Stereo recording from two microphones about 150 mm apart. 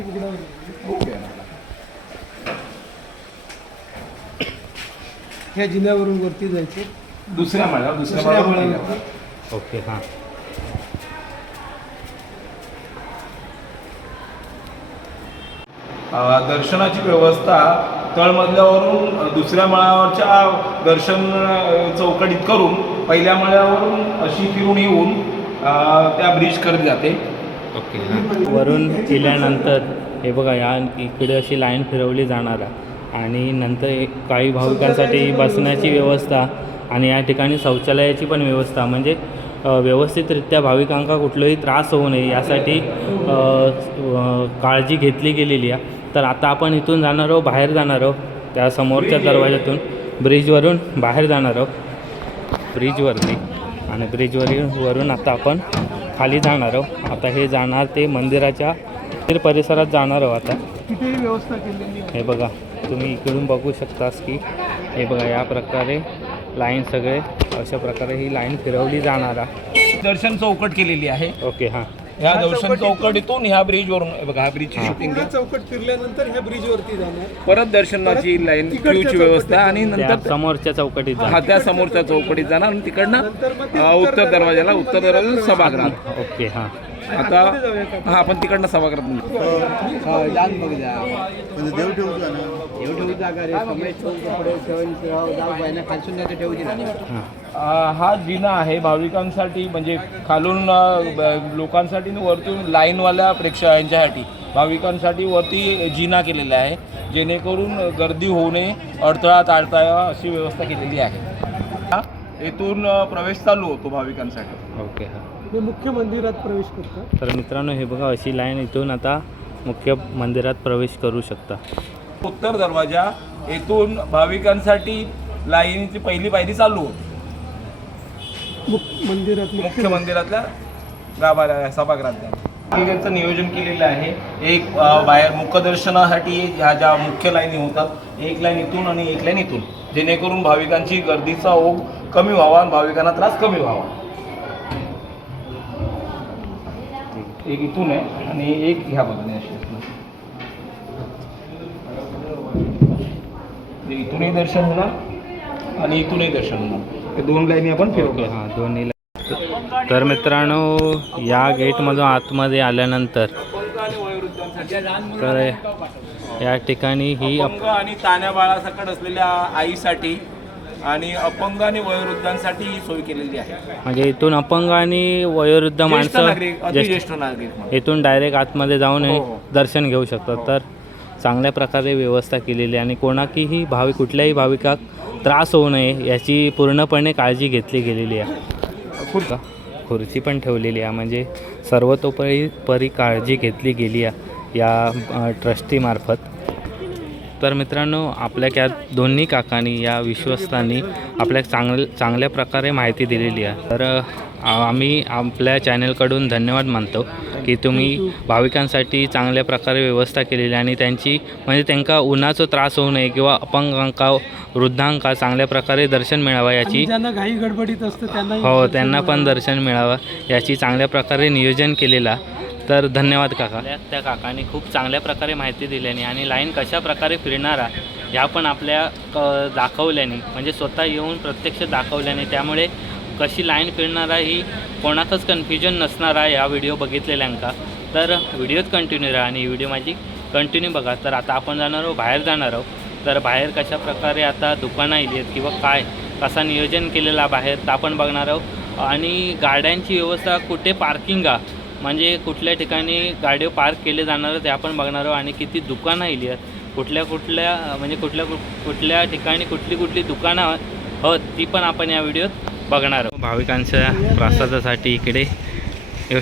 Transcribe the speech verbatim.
ह्या जिन्यावरून वरती जायचे दुसऱ्या माळ्यावर दुसऱ्या माळ्यावर. ओके हां. दर्शनाची व्यवस्था तळमजल्यावरून दुसऱ्या माळ्यावरच्या दर्शन चौकटीत करून पहिल्या माळ्यावरून अशी फिरून येऊन त्या ब्रिज करत जाते. ओके. वरून केल्यानंतर हे बघा या इकडे अशी लाईन फिरवली जाणार आहे आणि नंतर काही भाविकांसाठी बसण्याची व्यवस्था आणि या ठिकाणी शौचालयाची पण व्यवस्था, म्हणजे व्यवस्थितरित्या भाविकांना कुठलाही त्रास होऊ नये यासाठी काळजी घेतली गेलेली आहे. तर आता आपण इथून जाणार आहोत, बाहेर जाणार आहोत, त्या समोरच्या दरवाजातून ब्रिजवरून बाहेर जाणार आहोत ब्रिजवरती आणि ब्रिजवरून आता आपण खाली जाणार आहोत. आता हे जाणार ते मंदिराच्या परिसरात जाणार आहोत. आता व्यवस्था केलेली हे बघा, तुम्ही इकडून बघू शकतास की हे बघा या प्रकारे लाईन सगळे अशा प्रकारे ही लाईन फिरवली जाणार आहे. दर्शन चौकट केलेली आहे. ओके हां. ह्या दर्शन चौकटीतून ह्या ब्रिजवरून बघा, हा ब्रिजची शूटिंग चौकट फिरल्यानंतर ह्या ब्रिजवरती जाणार, परत दर्शनाची लाईन क्यूची व्यवस्था आणि नंतर समोरच्या चौकटीत हा त्या समोरच्या चौकटीत जाणार आणि तिकडनं उत्तर दरवाजाला उत्तर दरवाजा सभागृहात. ओके हां. आता हा आपण तिकडनं सभागृहात हा जिना आहे भाविकांसाठी, म्हणजे खालून लोकांसाठी वरतून लाईनवाल्या प्रेक्षक यांच्यासाठी भाविकांसाठी वरती जिना केलेला आहे, जेणेकरून गर्दी होऊ नये, अडथळा टाळता यावा अशी व्यवस्था केलेली आहे. येथून प्रवेश चालू होतो भाविकांसाठी. ओके हां. हे मुख्य मंदिरात प्रवेश करतात. तर मित्रांनो हे बघा अशी लाईन इथून आता मुख्य मंदिरात प्रवेश करू शकता. उत्तर दरवाजा येथून भाविकांसाठी लाईनची पहिली पायरी चालू होती मंदिरात, मुख्य मंदिरातल्या गाभाऱ्या सभागृहात. त्यांचं नियोजन केलेलं आहे. एक बाहेर मुखदर्शनासाठी ह्या ज्या मुख्य लाईनी होतात, एक लाईन इथून आणि एक लाईन इथून, जेणेकरून भाविकांची गर्दीचा ओघ कमी व्हावा आणि भाविकांना त्रास कमी व्हावा. एक इथून आहे आणि एक ह्या बाजूने अशी इथूनही दर्शन होणार आणि इथूनही दर्शन होणार. हे दोन लाईनी आपण फिरवतो. हां दोन्ही. तर मित्रांनो या गेटमधून आतमध्ये आल्यानंतर तर या ठिकाणी ही अपंग आणि तान्या बाळासकट असलेल्या आईसाठी आणि अपंग आणि वयोवृद्धांसाठी ही सोय केलेली आहे. म्हणजे इथून अपंग आणि वयोवृद्ध माणसं ज्येष्ठ नागरिक इथून डायरेक्ट आतमध्ये जाऊन दर्शन घेऊ शकतात. तर चांगल्या प्रकारे व्यवस्था केलेली आहे आणि कोणाकीही भाविक कुठल्याही भाविकाक त्रास होऊ नये याची पूर्णपणे काळजी घेतली गेलेली आहे. खुर्ची पण ठेवलेली आहे, म्हणजे सर्वतोपरी परी काळजी घेतली गेली आहे या ट्रस्टीमार्फत. तर मित्रांनो आपल्या त्या दोन्ही काकांनी या विश्वस्तांनी आपल्या चांगल चांगल्या प्रकारे माहिती दिलेली आहे. तर आम्ही आपल्या चॅनलकडून धन्यवाद मानतो की तुम्ही भाविकांसाठी चांगल्या प्रकारे व्यवस्था केलेली आणि त्यांची म्हणजे त्यांना उन्हाचा त्रास होऊ नये किंवा अपंगांका वृद्धांका चांगल्या प्रकारे दर्शन मिळावं याची, ज्यांना घाई गडबडीत असतं त्यांना हो त्यांना पण दर्शन मिळावं याची चांगल्या प्रकारे नियोजन केलेला. तर धन्यवाद काका. त्या काकांनी खूप चांगल्या प्रकारे माहिती दिल्याने आणि लाईन कशा प्रकारे फिरणारा ह्या पण आपल्या दाखवल्याने, म्हणजे स्वतः येऊन प्रत्यक्ष दाखवल्याने, त्यामुळे कशी लाईन फिरणारा ही कोणाकच कन्फ्युजन नसणार आहे या व्हिडिओ बघितलेल्यांका. तर व्हिडिओत कंटिन्यू राहा आणि व्हिडिओ माझी कंटिन्यू बघा. तर आता आपण जाणार आहोत बाहेर जाणार आहोत. तर बाहेर कशा प्रकारे आता दुकानं आली आहेत किंवा काय कसा नियोजन केलेला बाहेर तर आपण बघणार आहोत. आणि गाड्यांची व्यवस्था कुठे पार्किंग आहे, म्हणजे कुठल्या ठिकाणी गाडी पार्क केले जाणार ते आपण बघणार आहोत. आणि किती दुकानं आली आहेत, कुठल्या कुठल्या म्हणजे कुठल्या कुठल्या ठिकाणी कुठली कुठली दुकानं आहेत ती पण आपण या व्हिडिओत बघणार आहोत. भाविकांच्या प्रसादासाठी इकडे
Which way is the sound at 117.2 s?
10° left (ahead or behind).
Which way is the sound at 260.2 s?
10° left (ahead or behind).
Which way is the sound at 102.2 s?
25° left (ahead or behind).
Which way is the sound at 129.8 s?
15° left (ahead or behind).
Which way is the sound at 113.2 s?
35° left (ahead or behind).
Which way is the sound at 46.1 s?
10° left (ahead or behind).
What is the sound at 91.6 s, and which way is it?
A man's voice, 90° left.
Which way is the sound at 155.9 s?
45° left (ahead or behind).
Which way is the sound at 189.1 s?
10° left (ahead or behind).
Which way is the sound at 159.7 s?
10° left (ahead or behind).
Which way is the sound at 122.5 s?
15° left (ahead or behind).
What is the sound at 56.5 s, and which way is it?
A man's voice, 50° left (ahead or behind).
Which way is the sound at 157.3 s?
70° left (ahead or behind).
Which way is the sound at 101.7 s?
15° left (ahead or behind).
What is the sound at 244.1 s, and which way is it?
Speech, 10° left (ahead or behind).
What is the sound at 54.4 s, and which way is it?
A man's voice, 10° left (ahead or behind).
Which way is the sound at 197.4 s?
15° left (ahead or behind).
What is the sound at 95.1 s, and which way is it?
Speech, 75° left (ahead or behind).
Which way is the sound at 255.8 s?
10° left (ahead or behind).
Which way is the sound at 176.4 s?
5° left (ahead or behind).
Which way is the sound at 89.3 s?
90° left.